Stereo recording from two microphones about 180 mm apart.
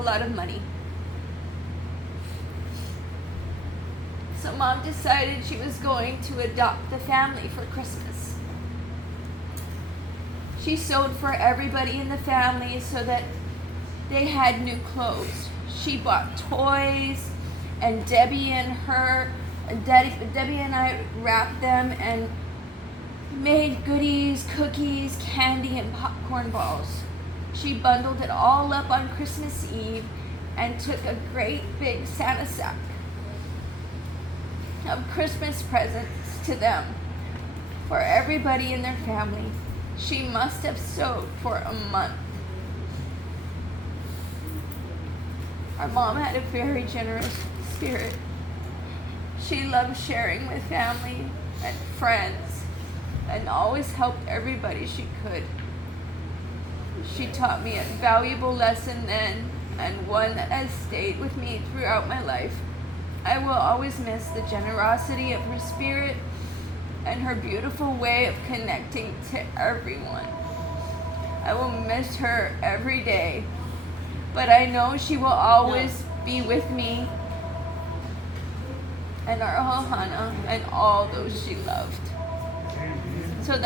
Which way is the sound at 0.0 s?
20° right (ahead or behind).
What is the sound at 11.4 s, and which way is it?
A woman's voice, 20° right (ahead or behind).